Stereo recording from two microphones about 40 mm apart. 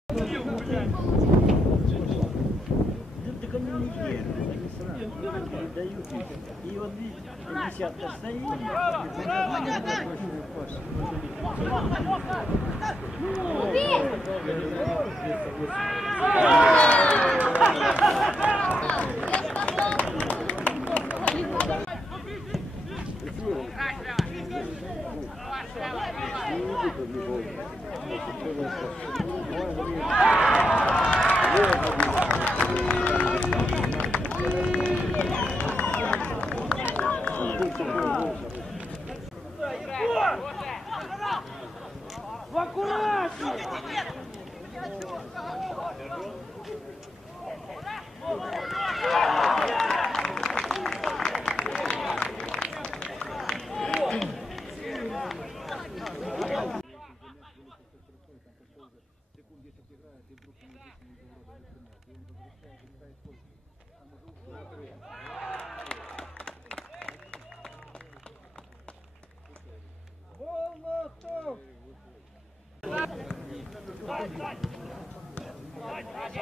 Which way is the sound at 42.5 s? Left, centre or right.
Centre.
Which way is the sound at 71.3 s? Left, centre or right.
Left.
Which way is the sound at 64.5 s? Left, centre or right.
Centre.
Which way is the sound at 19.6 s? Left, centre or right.
Left.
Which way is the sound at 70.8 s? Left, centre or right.
Left.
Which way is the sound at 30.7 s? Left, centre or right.
Left.